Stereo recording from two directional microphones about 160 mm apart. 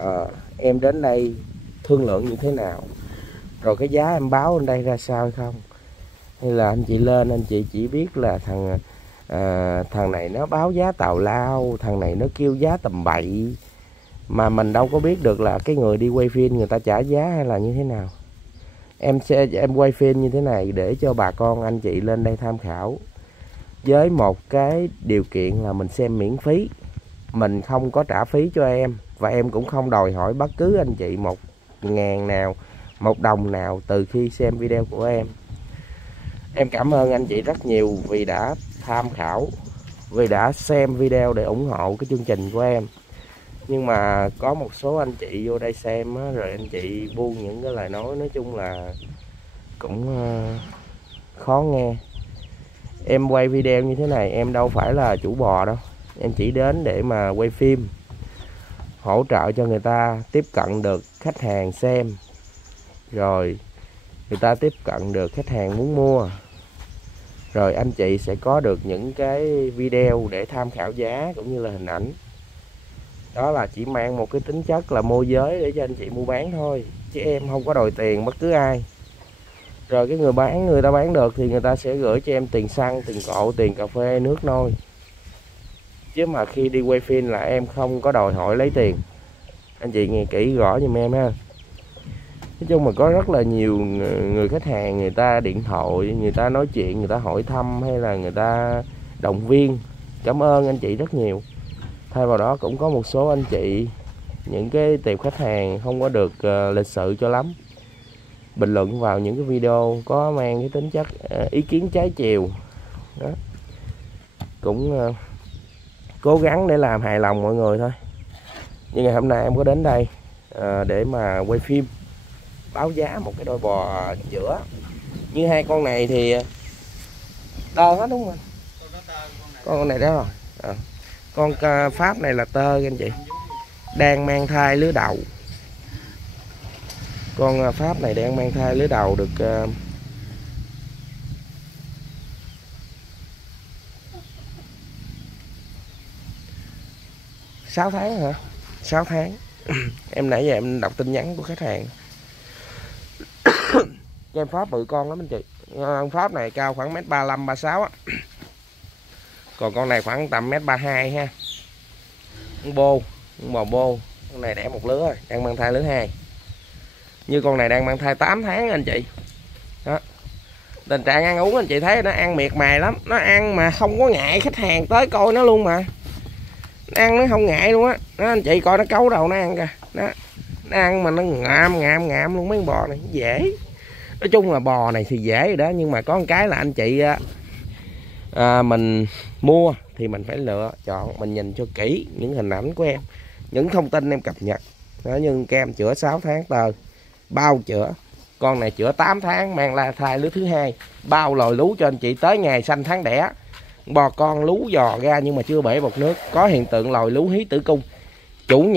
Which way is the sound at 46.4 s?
10° left (ahead or behind).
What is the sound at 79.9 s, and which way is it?
Speech, 15° left (ahead or behind).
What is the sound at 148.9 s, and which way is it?
Speech, centre (ahead or behind).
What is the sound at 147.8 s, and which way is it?
Speech, 10° right (ahead or behind).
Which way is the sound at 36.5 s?
15° left (ahead or behind).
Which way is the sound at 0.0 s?
25° left (ahead or behind).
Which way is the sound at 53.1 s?
10° left (ahead or behind).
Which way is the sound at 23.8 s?
15° left (ahead or behind).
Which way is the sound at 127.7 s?
15° right (ahead or behind).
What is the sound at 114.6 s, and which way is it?
Speech, 5° left (ahead or behind).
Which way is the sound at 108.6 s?
15° left (ahead or behind).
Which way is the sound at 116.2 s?
10° left (ahead or behind).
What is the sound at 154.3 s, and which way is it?
Speech, centre (ahead or behind).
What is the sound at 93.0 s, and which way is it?
Speech, 15° left (ahead or behind).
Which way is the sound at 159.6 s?
5° right (ahead or behind).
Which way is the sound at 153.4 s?
5° right (ahead or behind).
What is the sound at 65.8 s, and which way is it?
Speech, 5° left (ahead or behind).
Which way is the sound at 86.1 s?
10° left (ahead or behind).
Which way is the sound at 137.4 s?
5° right (ahead or behind).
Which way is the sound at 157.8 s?
5° right (ahead or behind).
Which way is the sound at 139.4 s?
10° right (ahead or behind).